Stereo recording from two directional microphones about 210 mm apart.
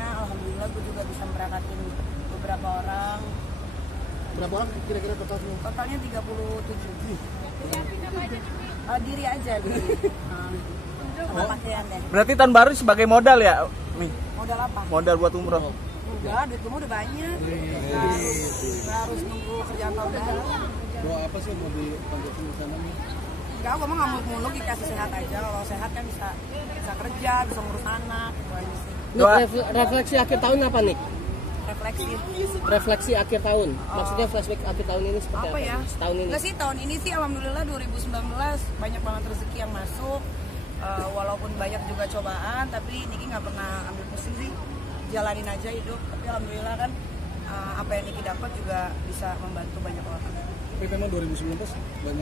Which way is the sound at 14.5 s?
20° right (ahead or behind).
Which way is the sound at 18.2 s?
50° left (ahead or behind).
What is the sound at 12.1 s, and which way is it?
Speech, 10° right (ahead or behind).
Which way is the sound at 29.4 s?
40° left (ahead or behind).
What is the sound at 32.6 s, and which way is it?
Speech, 40° left (ahead or behind).